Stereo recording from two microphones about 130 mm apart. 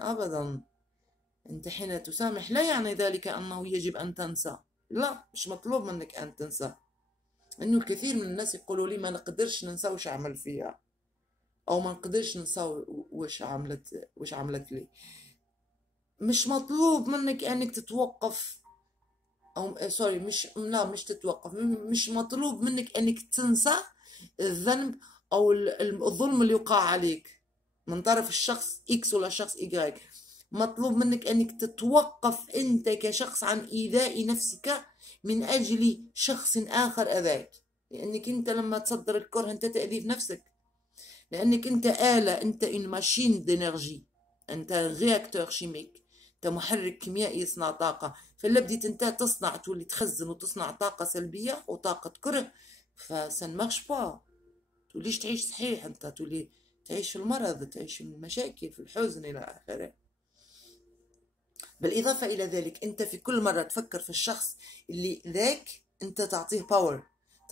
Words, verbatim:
أبدا. أنت حين تسامح لا يعني ذلك أنه يجب أن تنسى، لا، مش مطلوب منك أن تنسى. إنه الكثير من الناس يقولوا لي ما نقدرش ننسى وش عمل فيها، أو ما نقدرش ننسى وش عملت وش عملت لي. مش مطلوب منك أنك تتوقف، أو سوري مش لا مش تتوقف، مش مطلوب منك أنك تنسى الذنب أو الظلم اللي وقع عليك من طرف الشخص إكس ولا شخص إيجاي. مطلوب منك أنك تتوقف أنت كشخص عن إيذاء نفسك من أجل شخص آخر أذاك، لأنك أنت لما تصدر الكره أنت تأذي نفسك، لأنك أنت آلة، أنت إن ماشين دينيرجي، أنت رياكتور شيميك، أنت محرك كيميائي يصنع طاقة. فلا بديت أنت تصنع تولي تخزن وتصنع طاقة سلبية وطاقة كره، فسن مارش با، توليش تعيش صحيح، أنت تولي تعيش في المرض، تعيش في المشاكل، في الحزن إلى آخره. بالإضافة إلى ذلك أنت في كل مرة تفكر في الشخص اللي ذاك أنت تعطيه باور،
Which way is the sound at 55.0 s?
25° right (ahead or behind).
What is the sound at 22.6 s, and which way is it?
A woman's voice, 35° right (ahead or behind).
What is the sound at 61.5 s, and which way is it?
Speech, 30° right (ahead or behind).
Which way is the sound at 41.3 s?
25° right (ahead or behind).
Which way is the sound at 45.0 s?
25° right (ahead or behind).